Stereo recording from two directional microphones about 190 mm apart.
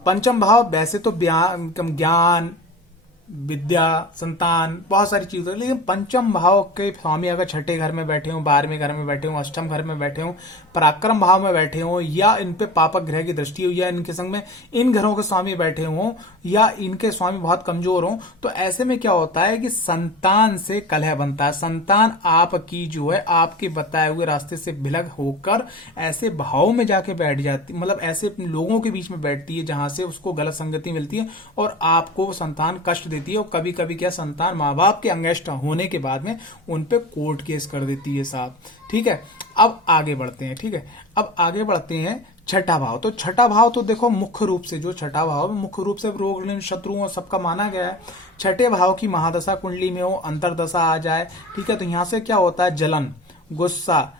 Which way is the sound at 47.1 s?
20° left (ahead or behind).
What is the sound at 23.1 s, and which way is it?
Speech, 25° left (ahead or behind).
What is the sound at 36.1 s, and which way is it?
Speech, 25° left (ahead or behind).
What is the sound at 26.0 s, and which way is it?
Speech, 25° left (ahead or behind).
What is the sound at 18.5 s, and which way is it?
Speech, 25° left (ahead or behind).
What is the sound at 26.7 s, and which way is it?
Speech, 50° left (ahead or behind).